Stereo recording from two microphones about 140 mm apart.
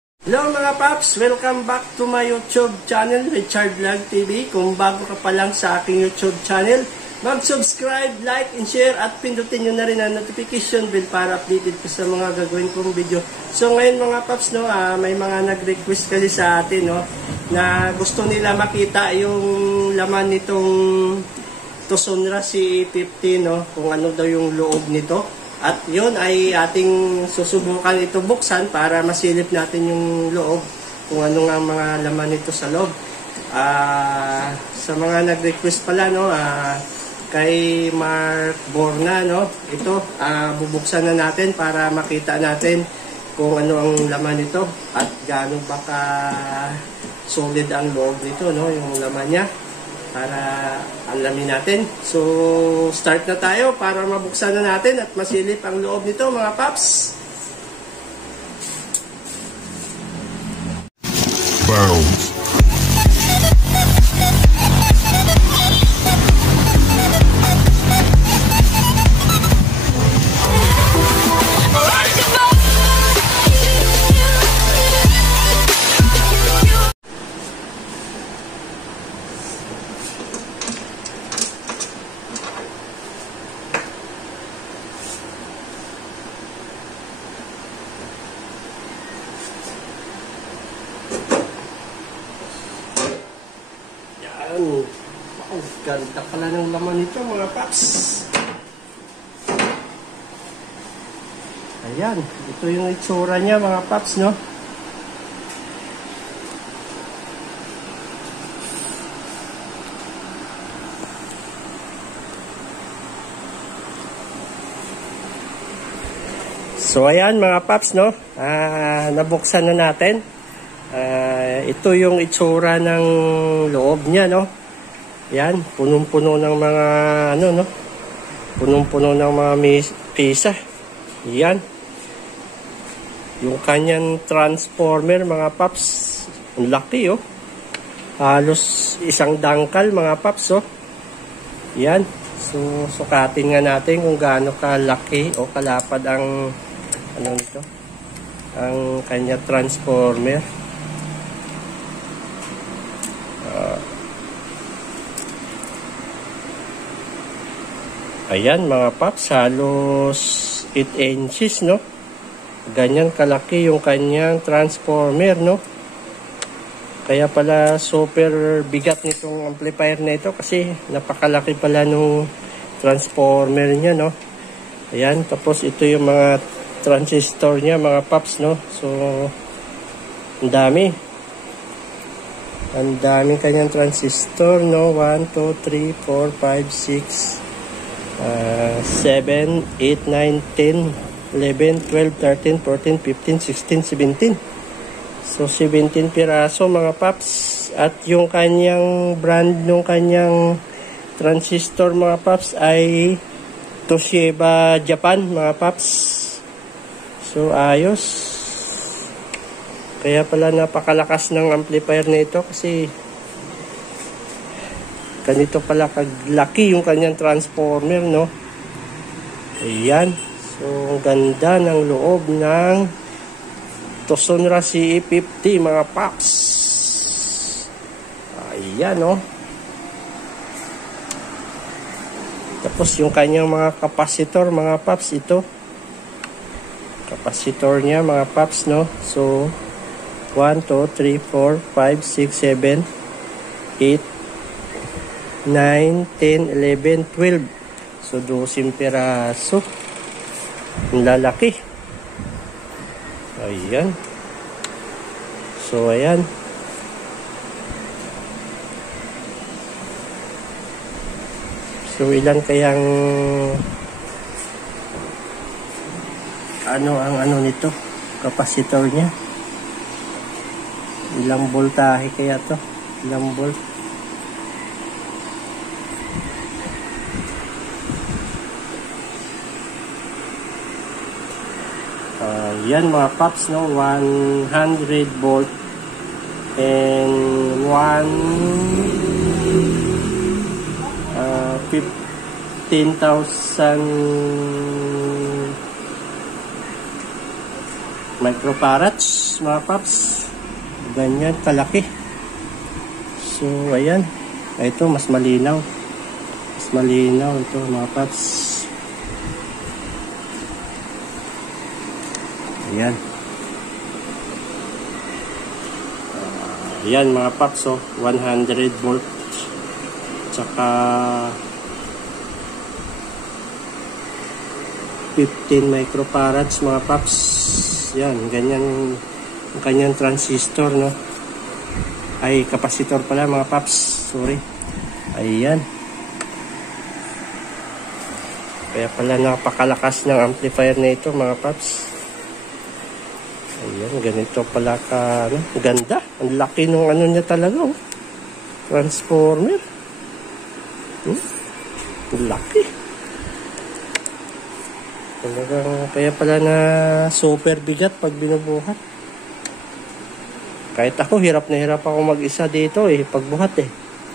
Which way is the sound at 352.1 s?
Centre (ahead or behind).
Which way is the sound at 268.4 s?
20° left (ahead or behind).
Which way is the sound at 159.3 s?
10° left (ahead or behind).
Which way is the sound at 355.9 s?
5° right (ahead or behind).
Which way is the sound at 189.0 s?
5° left (ahead or behind).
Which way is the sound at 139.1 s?
15° left (ahead or behind).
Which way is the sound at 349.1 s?
15° left (ahead or behind).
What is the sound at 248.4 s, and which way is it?
Speech, centre (ahead or behind).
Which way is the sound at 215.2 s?
Centre (ahead or behind).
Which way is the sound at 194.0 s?
15° left (ahead or behind).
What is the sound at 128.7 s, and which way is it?
Speech, 5° left (ahead or behind).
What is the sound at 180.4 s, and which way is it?
Speech, 10° left (ahead or behind).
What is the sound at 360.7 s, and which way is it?
Speech, 5° left (ahead or behind).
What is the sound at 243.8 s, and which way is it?
Speech, centre (ahead or behind).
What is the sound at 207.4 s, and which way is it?
Speech, centre (ahead or behind).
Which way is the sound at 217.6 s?
10° left (ahead or behind).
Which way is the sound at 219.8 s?
Centre (ahead or behind).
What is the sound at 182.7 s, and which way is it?
Speech, 30° left (ahead or behind).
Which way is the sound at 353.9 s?
Centre (ahead or behind).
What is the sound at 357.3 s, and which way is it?
Speech, 40° left (ahead or behind).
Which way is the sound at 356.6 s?
20° left (ahead or behind).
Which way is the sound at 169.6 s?
15° left (ahead or behind).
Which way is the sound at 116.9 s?
20° left (ahead or behind).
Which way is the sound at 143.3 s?
5° left (ahead or behind).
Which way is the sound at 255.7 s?
5° left (ahead or behind).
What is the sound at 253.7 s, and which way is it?
Speech, centre (ahead or behind).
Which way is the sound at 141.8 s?
10° left (ahead or behind).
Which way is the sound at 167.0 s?
Centre (ahead or behind).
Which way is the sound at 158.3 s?
5° left (ahead or behind).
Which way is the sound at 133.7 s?
5° left (ahead or behind).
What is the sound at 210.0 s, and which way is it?
Speech, 10° left (ahead or behind).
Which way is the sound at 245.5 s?
Centre (ahead or behind).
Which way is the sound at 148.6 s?
10° left (ahead or behind).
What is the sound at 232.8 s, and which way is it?
Speech, centre (ahead or behind).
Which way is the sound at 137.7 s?
5° left (ahead or behind).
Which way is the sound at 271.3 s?
20° left (ahead or behind).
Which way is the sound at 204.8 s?
5° left (ahead or behind).